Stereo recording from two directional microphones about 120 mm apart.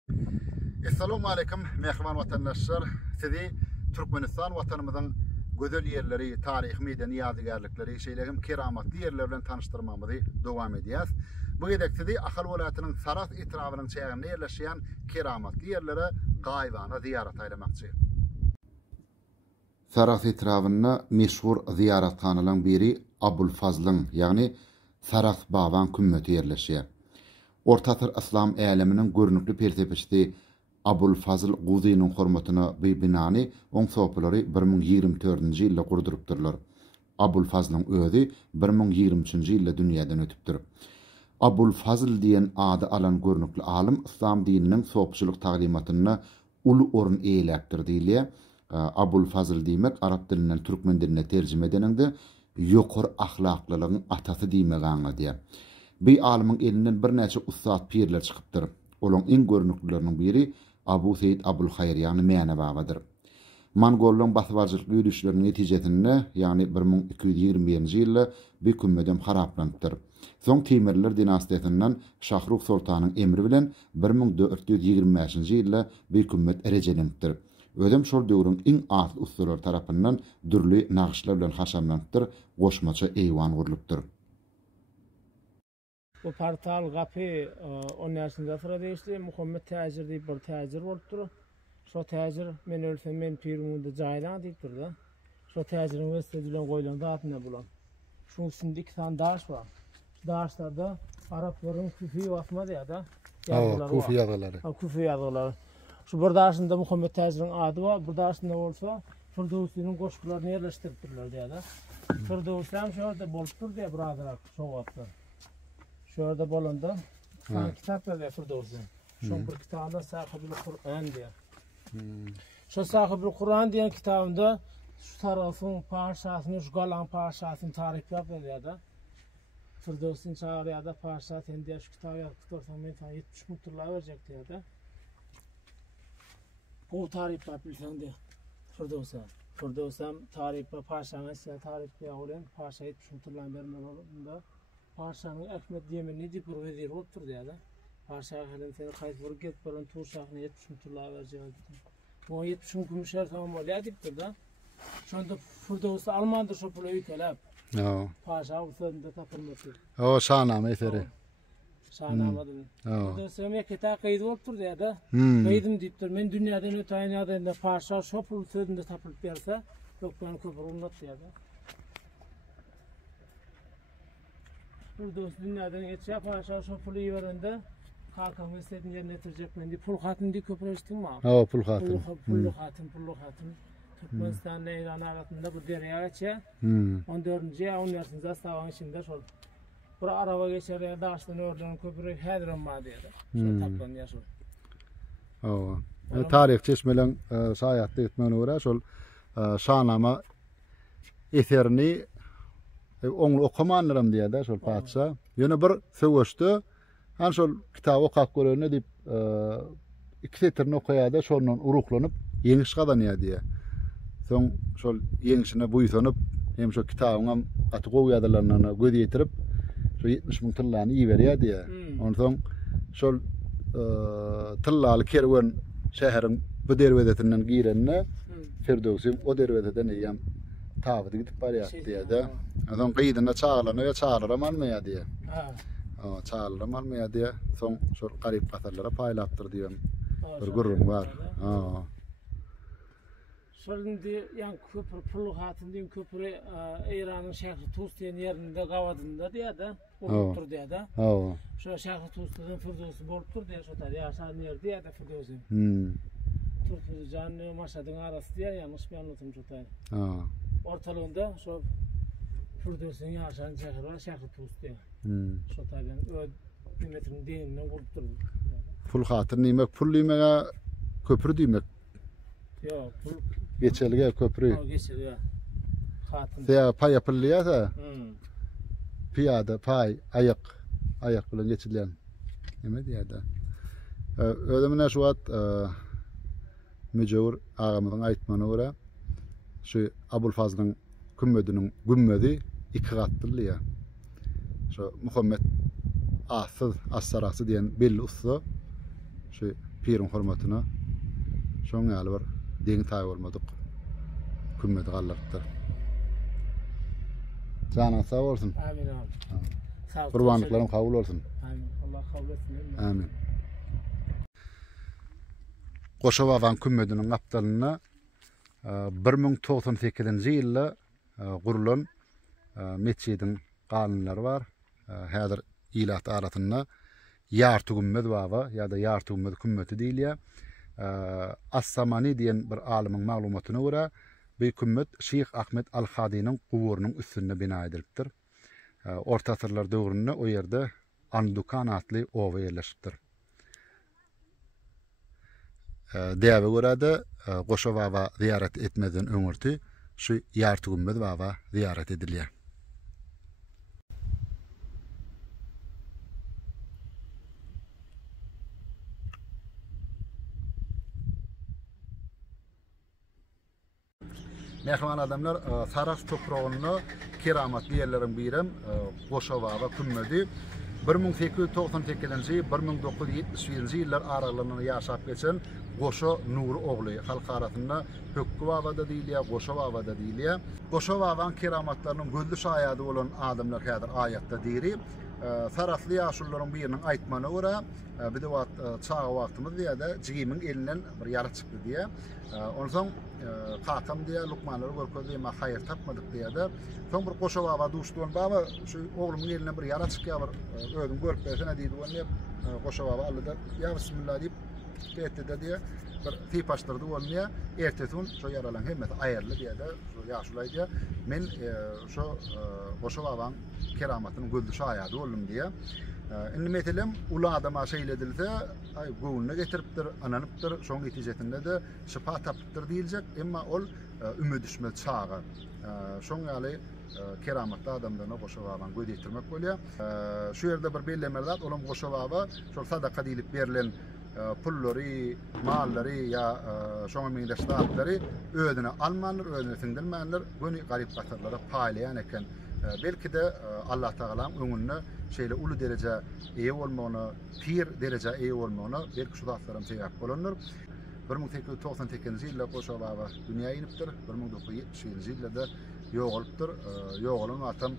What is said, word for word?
Assalamu alaikum, mehriban vatandaşlar. Sizi Türkmenistan vatanımızın gözel yerleri, tarih, medeni yadigarlıkları, şeylerim keramatli yerler bilen tanıştırmamızı devam edeceğiz. Bu gedek sizi Ahal vilayetinin Saras etrafının çayağında yerleşen keramatli yerlere gayvana ziyaret aylamakçı. Saras etrafında meşhur ziyarethanelerin biri Abulfazl'ın, yani Saras Baban kümmeti yerleşiyor. Orta İslam aleminin görünüklü persepişti Abulfazl Guzi'nin hormatına bir binani on sopuları bir min ýigirme dördünji ýylda gurdurypdyrlar. Abulfazl'ın özü bir min ýigirme üçinji ýylda dünýäden ötüpdir. Abulfazl diýen ady alan görünükli alim İslam dininiň sopçuluk taglimatyny ulu orun eýläpdir diýilýär. Abulfazl diýmek arab dilinden türkmen diline terjime edeninde ýokary ahlaklylygyň atasy diýmegaňy diýer. Bu alymyň elinden bir näçe ustad pirler çykypdyr. Olaň iň görünüklileriň biri Abu Seyyid Abulhayr, yani Mäne babadyr. Mongollaryň basbarjylyk ýürüşleriniň netijesinde, ýani bir min iki ýüz ýigirme birinji ýylda bu kümmedem haraplandyr. Soň Temirler dinastiýasynyň Şahrukh Sultanyň emri bilen bir min dört ýüz ýigirme beşinji ýylda bu kümmet erejelenipdir. Ödem şol döwrüň iň asl ustalar tarapyndan dürli naqşlar bilen haşamlandyr, goşmaça eýwan gurulypdyr. Bu portal gapy on ýaşynda sıra değişdi. Muhammed Täzir diýip bir täzir bolupdyr. Şo täzir men ölsem men pirimde jaýlan diýipdir da. Şo täziriň wesde bilen goýulan zatyna bulan. Şuň üçin iki tane daş bar. Daşlarda Arapların küfi basmady ýa-da. Ýa küfi ýazgylary. Ha küfi ýazgylary. Şu bir daşynda Muhammed Täziriň ady bar, bir daşynda bolsa Firdowsynyň goşgularyny ýerleşdiripdirler diýär-de. Firdowsy hem şurada bolupdyr diýe birazrak şowatdy. Şurada bolanda san kitaplar da Firdowsy. Şo bir kitapda Sahibul Kur'an diýer. Şo Sahibul Kur'an diýen kitapynda şu tarafyň paşasyny, şu galan paşasyny tarif ýapýar-da. Firdowsyň çağırýar-da paşa sen diýer şu kitapy ýazyp tutarsan men sana yetmiş min turla berjek diýer-de. Bu tarif ýapylsan diýer Firdowsy. Firdowsy tarifde paşanyň ise tarif ýagylen paşa yetmiş min turla bermeli bolanda. Paşanyň Ähmet Demini diýip bir wezir bolupdyr diýär-de. Paşa helen seni gaýt bir get bilen turşakyny yetmiş min turla berjek. Bu yetmiş min gümüşer tamam bolýar diýipdir da. Şonda Firdowsy almandyr şo puly ýekelep. Ýa. Paşa usulunda tapylmasy. O şahnama eseri. Şahnama diýip. Firdowsy mekete gaýdy bolupdyr diýär-de. Gaýdym diýipdir. Men dünýäden ötäýän ýagdaýda paşa şo puly sözünde tapylyp berse, köpden köp urunat diýär-de. Firdowsy dünýäden geçýär paşa şo puly berende halka mesledini ýerine ýetirjekmen diýip pul hatyny diýip köpüreşdiňmi? Ha, pul hatyn. Pul hatyn, pul hatyn. Türkmenistan ile İran arasında bu derya geçýär. on dördünji on ýaşynda zastawaň içinde şol bir araba geçer ýa-da daşdan örlen köpürek häzir bolma diýer. Şo taplan ýaşol. Ha. Tarih çeşmelen saýatda etmeni görä şol şahnama eserini oňly okumanlarym diýär-de şol paçsa. Ýöne bir söwüşdi. Han şol kitaby okap görene diýip iki setrini okuýar-da şondan uruklanyp ýeňiş gadanýar diýär. Soň şol ýeňişine buýsanyp hem şo kitabyňam aty goýýarlaryndan göz ýetirip şo yetmiş min tyllany ýiberýär diýär. Ondan soň şol tyllaly kerwen şäheriň bu derwedetinden girenine Firdowsy o derwededen ýam tabydy gidip barýar diýär-de. Ondan gyýdyna çağlanyp ýa çağlaram almaýar diýär. Ha. Ha, çağlaram almaýar diýär. Soň şol garyp gatarlara paýlapdyr diýem. Bir gurrun bar. Ha. Şolunde yan köpür pul hatından köpüre İran'ın Şahri Tusti'nin yerinde Gavadında diye de olup diye de. Şu Şahri Tusti'nin Firdevsi bolup dur diye şu da yaşan yer diye de Firdevsi. Hmm. Turp canlı Maşad'ın arası diye yanlış bir anlatım şu da. Ortalığında şu Firdevsi'nin yaşan şehri var Şahri Tusti. Hmm. Şu da ben o bir metrin deninden bolup durdum. Pul hatır neymek pul neymek köprü demek. Yok pul. Geçelge köprü. O geçelge. Hatın. Ya pay yapılıyor da. Hmm. Piyada pay ayak ayak bilen geçilen. Neme diye de. Ödemine şu at mücevir ağamızın aytmanı ora. Şu Abulfazl'ın kümmedinin gümmedi iki katlı ya. Şu Muhammed Asıl As-Sarası diyen belli usta. Şu pirin hürmetine. Şoň ýaly bir deň taý bolmadyk. Kümmedi gallardyr. Jana sağ bolsun. Amin abi. Sağ ol. Kurbanlyklaryň kabul bolsun. Amin. Allah kabul etsin. Amin. Goşawagan kümmediniň gapdalyna bir ming togson sekizinji ýylda gurulan meçidiň galynlary bar. Häzir ilat arasynda ýarty gümmed baba ýa-da ýarty gümmed kümmeti diýilýär. As-Samani diyen bir alymyň maglumatyna görä bu kümmet Şeyh Ahmet Al-Hadi'nin guburynyň üstünde bina edilipdir. Orta asyrlar döwründe o ýerde Andukan atly owa ýerleşipdir. Däwe görä-de Goşa baba ziyaret etmeden öňürti şu ýarty gümmet baba ziyaret edilýär. Mehman adamlar Saras toprağını keramat yerlerin birim Goşa baba kümmedi. bir ming sekiz yüz togson sekizinji bir ming dokuz yüz ýetmiş birinji ýyllar aralygyny ýaşap geçen Goşa Nuri ogly halk arasynda Hökkü baba da diýilýär, Goşa baba da diýilýär. Goşa babaň keramatlarynyň gözlü şahyady bolan adamlar häzir ayatda diýri. Sarasly ýaşullaryň biriniň aýtmany görä, bir de wagt çağa wagtymyz diýede jigimiň elinden bir ýara çykdy diýe. Ondan soň Qatam diye lukmanları görkezdi ama hayır tapmadık diye de son bir Goşa baba duştuğun baba şu oğlumun elinden bir yara çıkıyor var ödüm görüp bersene deydi onu hep Goşa baba aldı da ya bismillah deyip etti de diye bir tip açtırdı onu ya ertesin şu yaralan hemmet ayarlı diye de şu yaşulay diye men şu Goşa babanın keramatının gözlü şahyady oldum diye Indi metelim ulu adama şeýledilse ay goňuna getiripdir, ananypdyr, şoň netijesinde de şifa tapypdyr diýiljek, emma ol ümmü düşmel çağı. Şoň ýaly keramatly adamlaryna Goşa babaň göz ýetirmek bolýar. Şu ýerde bir bellemeler olam Goşa baba şol sadaka diýilip berilen pullary, mallary ýa şoňa meňdeşdäklери özüne almanlar, özüne singdirmänler, göni garyp gatarlara paýlayan eken. Belki de Allah Teala'nın öňünde şeýle ulu derece eýe bolmagyny, pir derece eýe bolmagyny belki şu zatlaryň sebäp bolandyr. bir ming sekiz yüz togson sekizinji ýylda Goşa baba dünýäge inipdir, bir ming dokuz yüz ýetmişinji ýylda ýogalypdyr. Ýogalan atam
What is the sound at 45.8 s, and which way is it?
Speech, 40° right (ahead or behind).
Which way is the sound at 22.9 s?
30° right (ahead or behind).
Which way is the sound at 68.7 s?
45° right (ahead or behind).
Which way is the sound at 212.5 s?
Centre (ahead or behind).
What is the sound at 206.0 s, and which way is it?
Speech, centre (ahead or behind).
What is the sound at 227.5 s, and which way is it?
Speech, 10° right (ahead or behind).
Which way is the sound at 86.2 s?
85° right.